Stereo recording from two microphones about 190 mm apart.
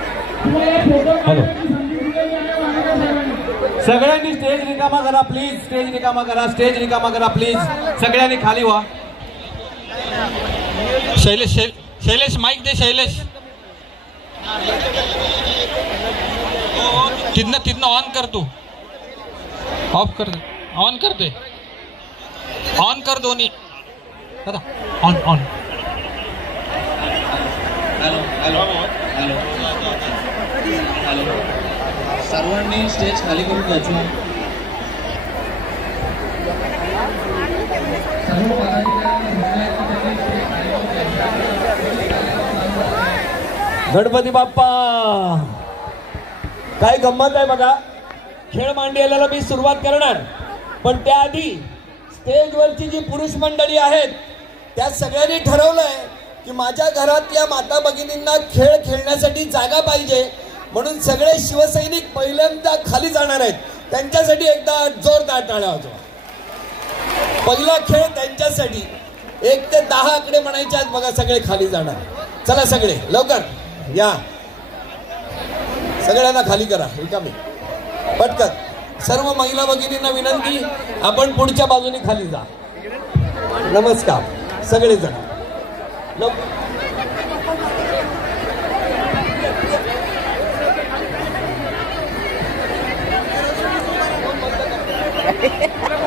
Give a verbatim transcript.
Hello, सगळ्यांनी stage रिकामा करा प्लीज, स्टेज रिकामा करा, स्टेज रिकामा करा प्लीज, सगळ्यांनी खाली व्हा. शैलेश शैलेश माईक दे शैलेश, तिथनं तिथनं ऑन कर, तू ऑफ कर, ऑन कर, दे ऑन कर दोन्ही दादा, on on. Hello hello hello hello, सर्वांनी स्टेज खाली करून घ्यायचं. सर्व गणपती बाप्पा, काय गंमत आहे बघा. खेळ मांडलेला मी सुरुवात करणार, पण त्याआधी स्टेजवरची जी पुरुष मंडळी आहेत त्या सगळ्यांनी ठरवलंय की माझ्या घरातल्या माता भगिनींना खेळ खेळण्यासाठी जागा पाहिजे, म्हणून सगळे शिवसैनिक पहिल्यांदा खाली जाणार आहेत. त्यांच्यासाठी एकदा जोरदार टाळ्या होतो. पहिला खेळ त्यांच्यासाठी. एक ते दहा आकडे म्हणायचे आहेत बघा, सगळे खाली जाणार. चला सगळे लवकर या, सगळ्यांना खाली करा रिकामी पटकन. सर्व महिला भगिनींना विनंती, आपण पुढच्या बाजूने खाली जा. नमस्कार सगळेजण.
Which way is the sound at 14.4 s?
5° right (ahead or behind).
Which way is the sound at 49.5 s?
30° left (ahead or behind).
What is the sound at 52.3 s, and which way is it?
A man's voice, 30° left (ahead or behind).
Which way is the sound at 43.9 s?
15° left (ahead or behind).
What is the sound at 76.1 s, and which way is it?
A man's voice, 20° left (ahead or behind).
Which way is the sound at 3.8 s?
10° right (ahead or behind).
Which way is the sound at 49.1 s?
45° left (ahead or behind).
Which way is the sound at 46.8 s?
15° left (ahead or behind).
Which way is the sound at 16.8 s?
Centre (ahead or behind).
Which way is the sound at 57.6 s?
20° left (ahead or behind).